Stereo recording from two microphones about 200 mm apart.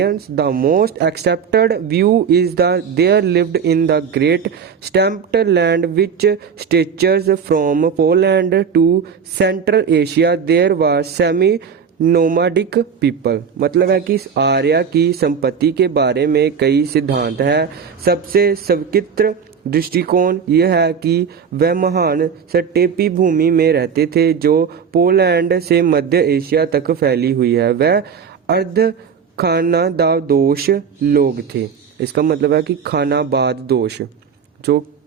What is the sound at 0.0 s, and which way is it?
A man's voice, 55° right (ahead or behind).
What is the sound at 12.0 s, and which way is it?
A man's voice, 45° right (ahead or behind).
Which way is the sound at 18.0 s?
50° right (ahead or behind).